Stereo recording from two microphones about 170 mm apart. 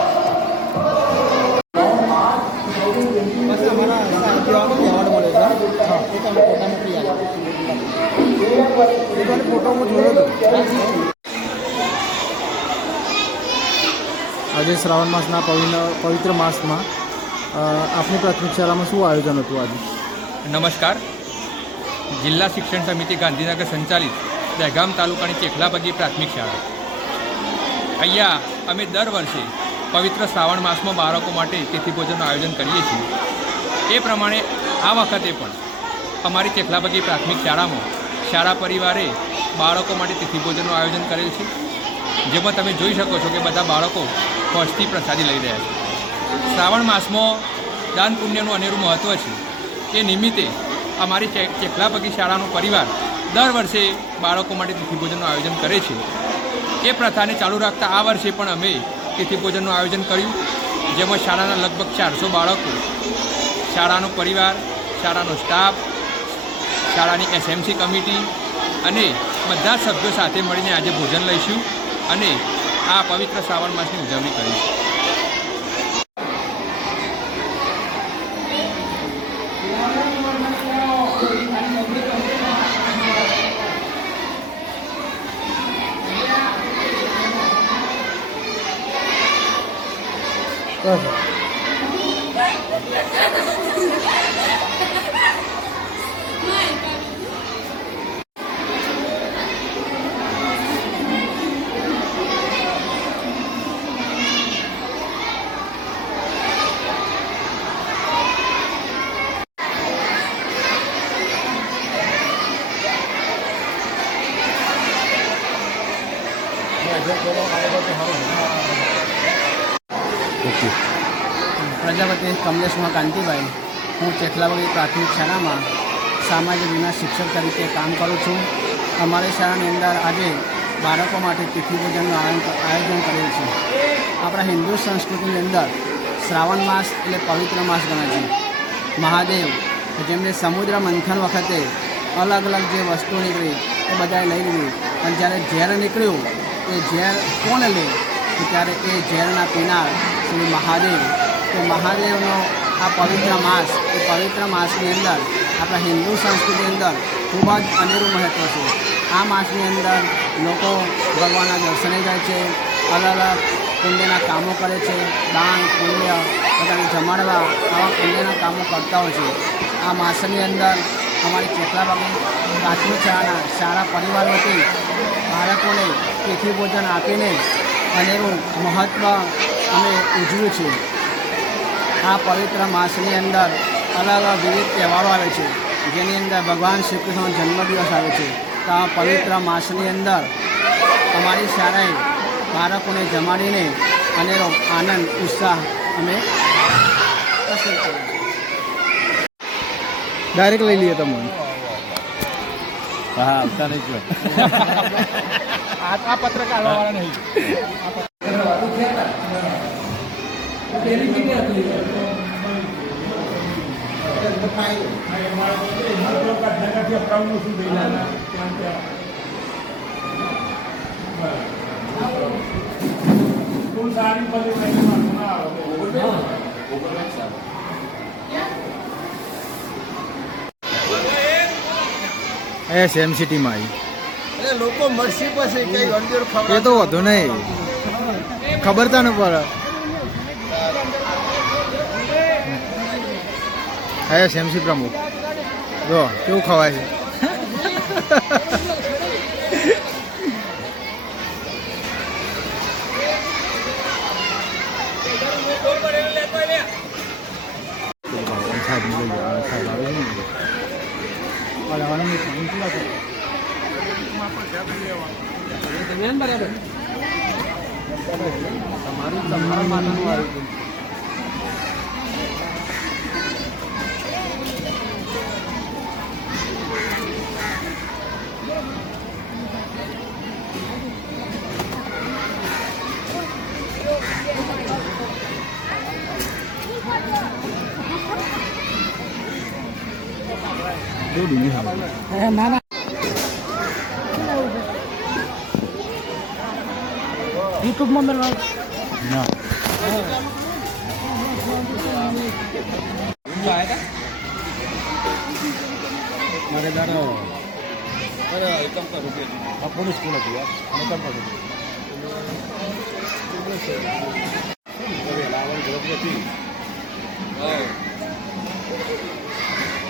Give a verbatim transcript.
बस हमारा अवार्ड बोलेगा एक हम फोटो में किया एक फोटो में जोड़ो दो આજે શ્રાવણ માસના પવિત્ર માસમાં આપની પ્રાથમિક શાળામાં શું આયોજન હતું આજે? નમસ્કાર. જિલ્લા શિક્ષણ સમિતિ ગાંધીનગર સંચાલિત દહેગામ તાલુકાની ચેખલાબગી પ્રાથમિક શાળા. અહીંયા અમે દર વર્ષે પવિત્ર શ્રાવણ માસમાં બાળકો માટે તિથિ ભોજનનું આયોજન કરીએ છીએ. એ પ્રમાણે આ વખતે પણ અમારી ચેખલાબગી પ્રાથમિક શાળામાં શાળા પરિવારે બાળકો માટે તિથિ ભોજનનું આયોજન કરેલ છે, જેમાં તમે જોઈ શકો છો કે બધા બાળકો ખોજથી પ્રસાદી લઈ રહ્યા છે. શ્રાવણ માસમાં દાન પુણ્યનું અનેરું મહત્ત્વ છે. એ નિમિત્તે અમારી ચેખલાબગી શાળાનો પરિવાર દર વર્ષે બાળકો માટે તિથિ ભોજનનું આયોજન કરે છે. એ પ્રથાને ચાલુ રાખતા આ વર્ષે પણ અમે તિથિ ભોજનનું આયોજન કર્યું, જેમાં શાળાના લગભગ ચારસો બાળકો, શાળાનો પરિવાર, શાળાનો સ્ટાફ, શાળાની એસએમસી કમિટી અને બધા સભ્યો સાથે મળીને આજે ભોજન લઈશું અને આ પવિત્ર શ્રાવણ માસની ઉજવણી કરીશું. પ્રજાપતિ કમલેશમાં કાંતિભાઈ. હું ચેખલાબગી પ્રાથમિક શાળામાં સામાજિક વિજ્ઞાન શિક્ષક તરીકે કામ કરું છું. અમારી શાળાની અંદર આજે બાળકો માટે તિથિ ભોજનનું આયોજન કરેલ છે. આપણા હિન્દુ સંસ્કૃતિની અંદર શ્રાવણ માસ એટલે પવિત્ર માસ ગણાય છે. મહાદેવ જેમને સમુદ્ર મંથન વખતે અલગ અલગ જે વસ્તુ નીકળી એ બધાએ લઈ લીધી, અને જ્યારે ઝેર નીકળ્યું એ ઝેર કોણ લે તો ત્યારે એ ઝેરના પીનાર શ્રી મહાદેવ. તો મહાદેવનો આ પવિત્ર માસ એ પવિત્ર માસની અંદર આપણા હિન્દુ સંસ્કૃતિની અંદર ખૂબ જ અનેરું મહત્ત્વ છે. આ માસની અંદર લોકો ભગવાનના દર્શને જાય છે, અલગ અલગ પુણ્યના કામો કરે છે, દાન પુણ્ય બધાને જમાડવા આવા પુણ્યના કામો કરતા હોય છે. આ માસની અંદર અમારી ચેખલાબગી પ્રાથમિક શાળાના શાળા પરિવાર વતી બાળકોને તિથિ ભોજન આપીને અનેરું મહત્ત્વ અમે ઉજવ્યું છે. આ પવિત્ર માસની અંદર અલગ વિવિધ તહેવારો આવે છે, જેની અંદર ભગવાન શ્રી કૃષ્ણનો જન્મદિવસ આવે છે. તો આ પવિત્ર માસની અંદર અમારી શાળાએ બાળકોને જમાડીને અનેરો આનંદ ઉત્સાહ અમે પસંદ કરીએ. ડાયરેક્ટ લઈ લઈએ તમે. હા આવતા નહીં જો આ પત્રકાર વાળા નહીં. એસ એમ સિટીમાં આવી એટલે લોકો મરસી પછી કઈ અંદર ખબર એ તો વધુ નહીં ખબર તા ને પર એસ એમ સી પ્રમુખ જો કેવું ખવાય છે. ના ના યુટ્યુબમાં મેળવા ના મારે દાડો અરે એકમ પર રૂપિયા પોલીસ સ્કૂલ હતી યાર એકમ પર રૂપિયા લાવણ ગ્રુપ હતી. હા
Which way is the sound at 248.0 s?
5° left (ahead or behind).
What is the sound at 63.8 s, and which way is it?
Speech, 10° left (ahead or behind).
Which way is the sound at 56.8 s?
5° left (ahead or behind).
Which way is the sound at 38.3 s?
10° left (ahead or behind).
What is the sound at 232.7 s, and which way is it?
Speech, 5° left (ahead or behind).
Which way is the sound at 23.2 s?
10° left (ahead or behind).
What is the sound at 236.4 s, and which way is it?
Speech, 5° left (ahead or behind).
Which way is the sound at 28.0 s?
5° left (ahead or behind).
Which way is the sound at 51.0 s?
10° left (ahead or behind).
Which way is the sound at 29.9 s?
10° left (ahead or behind).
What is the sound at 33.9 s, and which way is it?
Speech, 5° left (ahead or behind).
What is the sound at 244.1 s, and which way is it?
Speech, 10° left (ahead or behind).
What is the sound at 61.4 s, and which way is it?
Speech, 5° left (ahead or behind).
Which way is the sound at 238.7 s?
5° left (ahead or behind).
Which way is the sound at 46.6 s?
Centre (ahead or behind).